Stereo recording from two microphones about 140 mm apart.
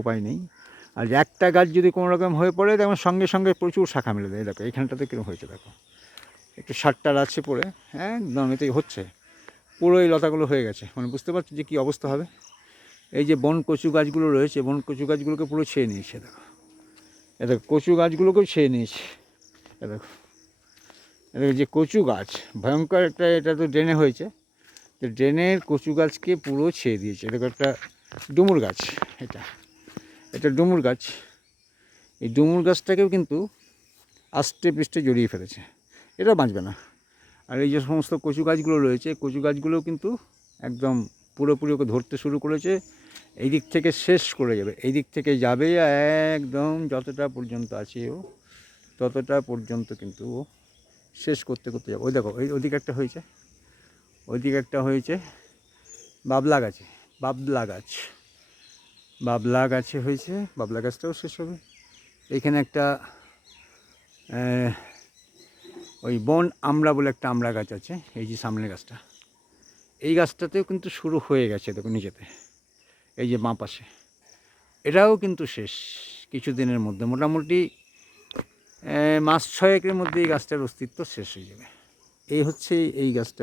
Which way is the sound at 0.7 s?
20° right (ahead or behind).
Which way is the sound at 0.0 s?
5° right (ahead or behind).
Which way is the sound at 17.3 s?
Centre (ahead or behind).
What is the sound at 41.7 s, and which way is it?
Speech, 10° left (ahead or behind).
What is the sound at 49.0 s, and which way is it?
Speech, 15° left (ahead or behind).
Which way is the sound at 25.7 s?
15° right (ahead or behind).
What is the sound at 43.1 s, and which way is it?
Speech, 15° left (ahead or behind).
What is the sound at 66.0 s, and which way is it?
Speech, 10° left (ahead or behind).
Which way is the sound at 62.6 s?
20° left (ahead or behind).